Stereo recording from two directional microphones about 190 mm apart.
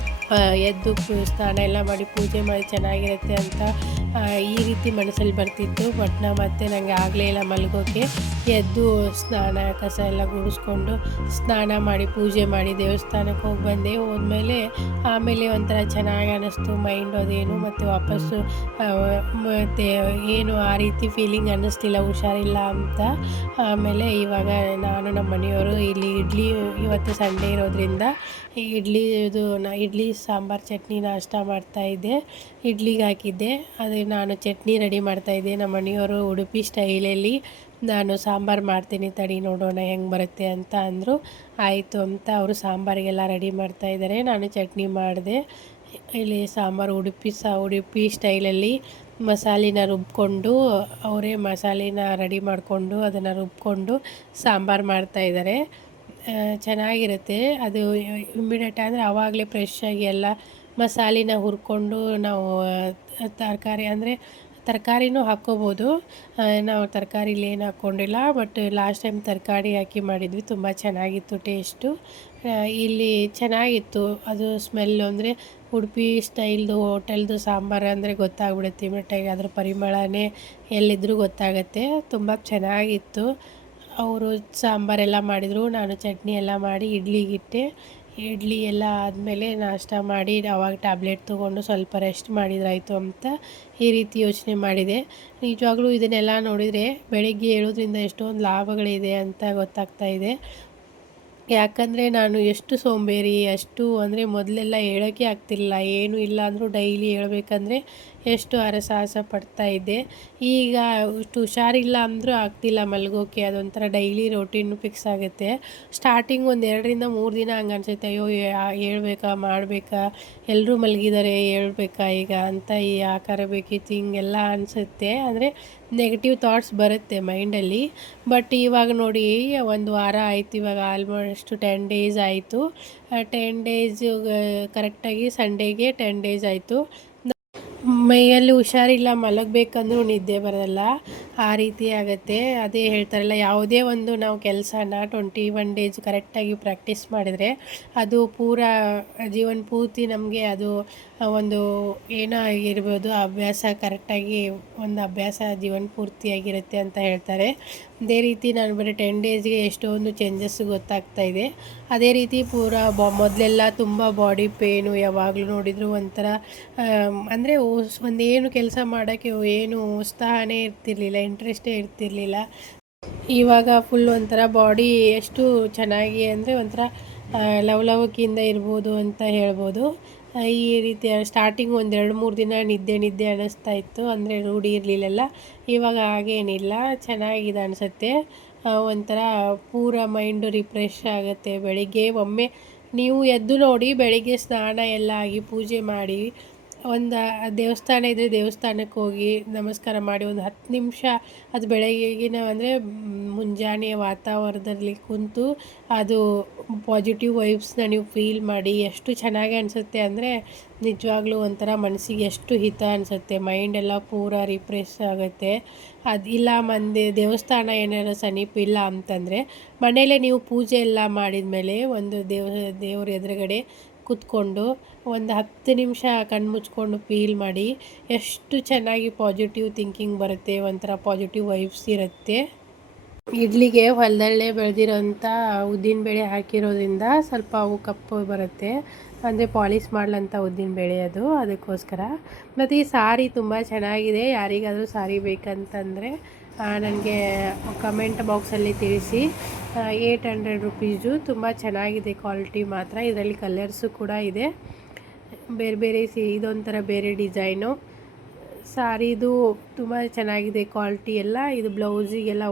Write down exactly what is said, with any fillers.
ಎದ್ದು ಸ್ನಾನ ಎಲ್ಲ ಮಾಡಿ ಪೂಜೆ ಮಾಡಿ ಚೆನ್ನಾಗಿರುತ್ತೆ ಅಂತ ಈ ರೀತಿ ಮನಸ್ಸಲ್ಲಿ ಬರ್ತಿತ್ತು. ಬಟ್ ನಾ ಮತ್ತೆ ನನಗೆ ಆಗಲೇ ಇಲ್ಲ ಮಲಗೋಕ್ಕೆ. ಎದ್ದು ಸ್ನಾನ ಕಸ ಎಲ್ಲ ಗುಡಿಸ್ಕೊಂಡು ಸ್ನಾನ ಮಾಡಿ ಪೂಜೆ ಮಾಡಿ ದೇವಸ್ಥಾನಕ್ಕೆ ಹೋಗಿ ಬಂದೆ. ಹೋದ್ಮೇಲೆ ಆಮೇಲೆ ಒಂಥರ ಚೆನ್ನಾಗಿ ಅನ್ನಿಸ್ತು ಮೈಂಡ್ ಅದೇನು, ಮತ್ತು ವಾಪಸ್ಸು ಮತ್ತು ಏನು ಆ ರೀತಿ ಫೀಲಿಂಗ್ ಅನ್ನಿಸ್ತಿಲ್ಲ ಹುಷಾರಿಲ್ಲ ಅಂತ. ಆಮೇಲೆ ಇವಾಗ ನಾನು ನಮ್ಮ ಮನೆಯವರು ಇಲ್ಲಿ ಇಡ್ಲಿ, ಇವತ್ತು ಸಂಡೇ ಇರೋದ್ರಿಂದ ಇಡ್ಲಿ ಇದು ನಾ ಇಡ್ಲಿ ಸಾಂಬಾರು ಚಟ್ನಿ ನಾಷ್ಟ ಮಾಡ್ತಾಯಿದ್ದೆ. ಇಡ್ಲಿಗೆ ಹಾಕಿದ್ದೆ, ಅದೇ ನಾನು ಚಟ್ನಿ ರೆಡಿ ಮಾಡ್ತಾಯಿದ್ದೆ. ನಮ್ಮ ಮನೆಯವರು ಉಡುಪಿ ಸ್ಟೈಲಲ್ಲಿ ನಾನು ಸಾಂಬಾರು ಮಾಡ್ತೀನಿ ತಡಿ ನೋಡೋಣ ಹೆಂಗೆ ಬರುತ್ತೆ ಅಂತ ಅಂದರು. ಆಯಿತು ಅಂತ ಅವರು ಸಾಂಬಾರಿಗೆಲ್ಲ ರೆಡಿ ಮಾಡ್ತಾಯಿದ್ದಾರೆ. ನಾನು ಚಟ್ನಿ ಮಾಡಿದೆ. ಇಲ್ಲಿ ಸಾಂಬಾರು ಉಡುಪಿ ಸಾ ಉಡುಪಿ ಸ್ಟೈಲಲ್ಲಿ ಮಸಾಲೆನ ರುಬ್ಕೊಂಡು ಅವರೇ ಮಸಾಲೆನ ರೆಡಿ ಮಾಡಿಕೊಂಡು ಅದನ್ನು ರುಬ್ಕೊಂಡು ಸಾಂಬಾರು ಮಾಡ್ತಾಯಿದ್ದಾರೆ. ಚೆನ್ನಾಗಿರುತ್ತೆ ಅದು. ಇಮ್ಮಿಡಿಯೇಟ್ ಅಂದರೆ ಆವಾಗಲೇ ಫ್ರೆಶ್ಶಾಗಿ ಎಲ್ಲ ಮಸಾಲೆನ ಹುರ್ಕೊಂಡು ನಾವು ತರಕಾರಿ ಅಂದರೆ ತರಕಾರಿನೂ ಹಾಕ್ಕೋಬೋದು. ನಾವು ತರಕಾರಿಲಿ ಏನು ಹಾಕ್ಕೊಂಡಿಲ್ಲ, ಬಟ್ ಲಾಸ್ಟ್ ಟೈಮ್ ತರಕಾರಿ ಹಾಕಿ ಮಾಡಿದ್ವಿ, ತುಂಬ ಚೆನ್ನಾಗಿತ್ತು ಟೇಸ್ಟು. ಇಲ್ಲಿ ಚೆನ್ನಾಗಿತ್ತು ಅದು ಸ್ಮೆಲ್ಲು. ಅಂದರೆ ಉಡುಪಿ ಸ್ಟೈಲ್ದು ಹೋಟೆಲ್ದು ಸಾಂಬಾರು ಅಂದರೆ ಗೊತ್ತಾಗ್ಬಿಡುತ್ತೆ ಇಮಿಡಿಯೇಟಾಗಿ, ಅದ್ರ ಪರಿಮಳನೇ ಎಲ್ಲಿದ್ದರೂ ಗೊತ್ತಾಗುತ್ತೆ. ತುಂಬ ಚೆನ್ನಾಗಿತ್ತು. ಅವರು ಸಾಂಬಾರೆಲ್ಲ ಮಾಡಿದರು, ನಾನು ಚಟ್ನಿ ಎಲ್ಲ ಮಾಡಿ ಇಡ್ಲಿಗಿಟ್ಟೆ. ಇಡ್ಲಿ ಎಲ್ಲ ಆದಮೇಲೆ ನಾಷ್ಟ ಮಾಡಿ ಅವಾಗ ಟ್ಯಾಬ್ಲೆಟ್ ತೊಗೊಂಡು ಸ್ವಲ್ಪ ರೆಸ್ಟ್ ಮಾಡಿದ್ರಾಯಿತು ಅಂತ ಈ ರೀತಿ ಯೋಚನೆ ಮಾಡಿದೆ. ನಿಜವಾಗ್ಲೂ ಇದನ್ನೆಲ್ಲ ನೋಡಿದರೆ ಬೆಳಗ್ಗೆ ಏಳೋದ್ರಿಂದ ಎಷ್ಟೊಂದು ಲಾಭಗಳಿದೆ ಅಂತ ಗೊತ್ತಾಗ್ತಾಯಿದೆ. ಯಾಕಂದರೆ ನಾನು ಎಷ್ಟು ಸೋಂಬೇರಿ, ಅಷ್ಟು ಅಂದರೆ ಮೊದಲೆಲ್ಲ ಹೇಳೋಕ್ಕೆ ಆಗ್ತಿಲ್ಲ, ಏನೂ ಇಲ್ಲ ಅಂದರೂ ಡೈಲಿ ಹೇಳ್ಬೇಕಂದ್ರೆ ಎಷ್ಟು ಹರಸಾಹಸ ಪಡ್ತಾಯಿದ್ದೆ. ಈಗ ಇಷ್ಟು ಹುಷಾರಿಲ್ಲ ಅಂದರೂ ಆಗ್ತಿಲ್ಲ ಮಲಗೋಕ್ಕೆ. ಅದೊಂಥರ ಡೈಲಿ ರೊಟೀನು ಫಿಕ್ಸ್ ಆಗುತ್ತೆ. ಸ್ಟಾರ್ಟಿಂಗ್ ಒಂದು ಎರಡರಿಂದ ಮೂರು ದಿನ ಹಂಗೆ ಅನಿಸುತ್ತೆ, ಅಯ್ಯೋ ಹೇಳ್ಬೇಕಾ ಮಾಡಬೇಕಾ, ಎಲ್ಲರೂ ಮಲಗಿದ್ದಾರೆ ಹೇಳ್ಬೇಕಾ ಈಗ ಅಂತ ಈ ಆಕಾರ ಬೇಕಿತ್ತು ಹಿಂಗೆಲ್ಲ ಅನಿಸುತ್ತೆ. ಅಂದರೆ ನೆಗೆಟಿವ್ ಥಾಟ್ಸ್ ಬರುತ್ತೆ ಮೈಂಡಲ್ಲಿ. ಬಟ್ ಇವಾಗ ನೋಡಿ ಒಂದು ವಾರ ಆಯಿತು, ಇವಾಗ ಆಲ್ಮೋಸ್ಟ್ ಟೆನ್ ಡೇಸ್ ಆಯಿತು. ಟೆನ್ ಡೇಸ್ ಕರೆಕ್ಟಾಗಿ ಸಂಡೇಗೆ ಟೆನ್ ಡೇಸ್ ಆಯಿತು. ಮೈಯಲ್ಲಿ ಹುಷಾರಿಲ್ಲ, ಮಲಗಬೇಕಂದ್ರೂ ನಿದ್ದೆ ಬರೋಲ್ಲ, ಆ ರೀತಿ ಆಗುತ್ತೆ. ಅದೇ ಹೇಳ್ತಾರಲ್ಲ, ಯಾವುದೇ ಒಂದು ನಾವು ಕೆಲಸನ ಟ್ವೆಂಟಿ ಒನ್ ಡೇಸ್ ಕರೆಕ್ಟಾಗಿ ಪ್ರಾಕ್ಟೀಸ್ ಮಾಡಿದರೆ ಅದು ಪೂರಾ ಜೀವನ ಪೂರ್ತಿ ನಮಗೆ ಅದು ಒಂದು ಏನೋ ಆಗಿರ್ಬೋದು, ಅಭ್ಯಾಸ ಕರೆಕ್ಟಾಗಿ ಒಂದು ಅಭ್ಯಾಸ ಜೀವನ ಪೂರ್ತಿಯಾಗಿರುತ್ತೆ ಅಂತ ಹೇಳ್ತಾರೆ. ಅದೇ ರೀತಿ ನಾನು ಬರೀ ಟೆನ್ ಡೇಸ್ಗೆ ಎಷ್ಟೊಂದು ಚೇಂಜಸ್ ಗೊತ್ತಾಗ್ತಾಯಿದೆ. ಅದೇ ರೀತಿ ಪೂರಾ ಬಾ ಮೊದಲೆಲ್ಲ ತುಂಬ ಬಾಡಿ ಪೇನು, ಯಾವಾಗಲೂ ನೋಡಿದರೂ ಒಂಥರ ಅಂದರೆ ಒಂದೇನು ಕೆಲಸ ಮಾಡೋಕ್ಕೆ ಏನು ಉತ್ಸಾಹನೇ ಇರ್ತಿರ್ಲಿಲ್ಲ, ಇಂಟ್ರೆಸ್ಟೇ ಇರ್ತಿರ್ಲಿಲ್ಲ. ಇವಾಗ ಫುಲ್ ಒಂಥರ ಬಾಡಿ ಎಷ್ಟು ಚೆನ್ನಾಗಿ ಅಂದರೆ ಒಂಥರ ಲವಲವಿಕೆಯಿಂದ ಇರ್ಬೋದು ಅಂತ ಹೇಳ್ಬೋದು. ಈ ರೀತಿ ಸ್ಟಾರ್ಟಿಂಗ್ ಒಂದು ಎರಡು ಮೂರು ದಿನ ನಿದ್ದೆ ನಿದ್ದೆ ಅನ್ನಿಸ್ತಾ ಇತ್ತು, ಅಂದರೆ ರೂಢಿ ಇರಲಿಲ್ಲ. ಇವಾಗ ಹಾಗೇನಿಲ್ಲ, ಚೆನ್ನಾಗಿದೆ ಅನಿಸುತ್ತೆ. ಒಂಥರ ಪೂರ ಮೈಂಡು ರಿಫ್ರೆಶ್ ಆಗುತ್ತೆ. ಬೆಳಿಗ್ಗೆ ಒಮ್ಮೆ ನೀವು ಎದ್ದು ನೋಡಿ, ಬೆಳಿಗ್ಗೆ ಸ್ನಾನ ಎಲ್ಲ ಆಗಿ ಪೂಜೆ ಮಾಡಿ ಒಂದು ದೇವಸ್ಥಾನ ಇದ್ದರೆ ದೇವಸ್ಥಾನಕ್ಕೆ ಹೋಗಿ ನಮಸ್ಕಾರ ಮಾಡಿ ಒಂದು ಹತ್ತು ನಿಮಿಷ ಅದು ಬೆಳಗ್ಗಿನ ಅಂದರೆ ಮುಂಜಾನೆಯ ವಾತಾವರಣದಲ್ಲಿ ಕುಂತು ಅದು ಪಾಸಿಟಿವ್ ವೈಬ್ಸ್ನ ನೀವು ಫೀಲ್ ಮಾಡಿ ಎಷ್ಟು ಚೆನ್ನಾಗಿ ಅನಿಸುತ್ತೆ ಅಂದರೆ ನಿಜವಾಗ್ಲೂ ಒಂಥರ ಮನಸ್ಸಿಗೆ ಎಷ್ಟು ಹಿತ ಅನಿಸುತ್ತೆ. ಮೈಂಡೆಲ್ಲ ಪೂರ ರಿಫ್ರೆಶ್ ಆಗುತ್ತೆ. ಅದಿಲ್ಲ ಮಂದಿ ದೇವಸ್ಥಾನ ಏನಾರು ಸಮೀಪ ಇಲ್ಲ ಅಂತಂದರೆ ಮನೆಯಲ್ಲೇ ನೀವು ಪೂಜೆ ಎಲ್ಲ ಮಾಡಿದ ಮೇಲೆ ಒಂದು ದೇವ ದೇವ್ರ ಎದುರುಗಡೆ ಕೂತ್ಕೊಂಡು ಒಂದು ಹತ್ತು ನಿಮಿಷ ಕಣ್ಮುಚ್ಕೊಂಡು ಫೀಲ್ ಮಾಡಿ ಎಷ್ಟು ಚೆನ್ನಾಗಿ ಪಾಸಿಟಿವ್ ಥಿಂಕಿಂಗ್ ಬರುತ್ತೆ, ಒಂಥರ ಪಾಸಿಟಿವ್ ವೈಬ್ಸ್ ಇರುತ್ತೆ. ಇಡ್ಲಿಗೆ ಹೊಲದಲ್ಲೇ ಬೆಳೆದಿರೋಂಥ ಉದ್ದಿನಬೇಳೆ ಹಾಕಿರೋದ್ರಿಂದ ಸ್ವಲ್ಪ ಅವು ಕಪ್ಪು ಬರುತ್ತೆ, ಅಂದರೆ ಪಾಲಿಶ್ ಮಾಡ್ಲಂಥ ಉದ್ದಿನಬೇಳೆ ಅದು, ಅದಕ್ಕೋಸ್ಕರ. ಮತ್ತು ಈ ಸಾರಿ ತುಂಬ ಚೆನ್ನಾಗಿದೆ. ಯಾರಿಗಾದರೂ ಸಾರಿ ಬೇಕಂತಂದರೆ ನನಗೆ ಕಮೆಂಟ್ ಬಾಕ್ಸಲ್ಲಿ ತಿಳಿಸಿ. ಏಯ್ಟ್ ಹಂಡ್ರೆಡ್ ರುಪೀಸು, ತುಂಬ ಚೆನ್ನಾಗಿದೆ ಕ್ವಾಲಿಟಿ ಮಾತ್ರ. ಇದರಲ್ಲಿ ಕಲರ್ಸು ಕೂಡ ಇದೆ, ಬೇರೆ ಬೇರೆ ಸಿ ಇದೊಂಥರ ಬೇರೆ ಡಿಸೈನು. ಸಾರಿದು ತುಂಬ ಚೆನ್ನಾಗಿದೆ ಕ್ವಾಲಿಟಿ ಎಲ್ಲ. ಇದು ಬ್ಲೌಸಿಗೆಲ್ಲ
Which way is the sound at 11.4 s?
40° right (ahead or behind).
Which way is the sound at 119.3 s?
40° right (ahead or behind).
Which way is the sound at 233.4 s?
20° right (ahead or behind).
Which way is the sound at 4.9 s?
40° right (ahead or behind).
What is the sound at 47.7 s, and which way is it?
A woman's voice, 40° right (ahead or behind).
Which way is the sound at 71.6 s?
35° right (ahead or behind).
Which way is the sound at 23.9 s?
40° right (ahead or behind).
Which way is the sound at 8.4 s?
40° right (ahead or behind).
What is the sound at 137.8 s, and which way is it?
Speech, 40° right (ahead or behind).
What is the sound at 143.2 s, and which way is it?
Speech, 45° right (ahead or behind).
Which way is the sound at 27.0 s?
Centre (ahead or behind).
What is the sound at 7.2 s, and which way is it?
Music, 40° right (ahead or behind).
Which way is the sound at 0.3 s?
40° right (ahead or behind).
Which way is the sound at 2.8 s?
40° right (ahead or behind).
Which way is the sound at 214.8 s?
35° right (ahead or behind).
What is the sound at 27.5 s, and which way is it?
Speech, 40° right (ahead or behind).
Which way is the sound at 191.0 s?
35° right (ahead or behind).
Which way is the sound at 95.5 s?
40° right (ahead or behind).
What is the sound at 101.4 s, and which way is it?
A woman's voice, 40° right (ahead or behind).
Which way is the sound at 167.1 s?
45° right (ahead or behind).